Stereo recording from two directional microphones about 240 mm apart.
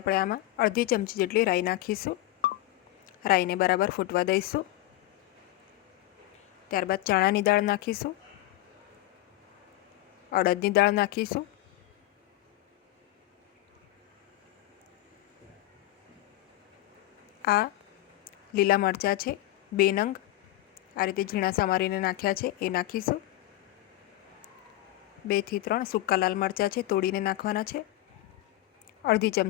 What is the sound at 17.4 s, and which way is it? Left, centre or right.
Speech, left.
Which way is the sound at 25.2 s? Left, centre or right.
Left.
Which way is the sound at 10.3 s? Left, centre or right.
Left.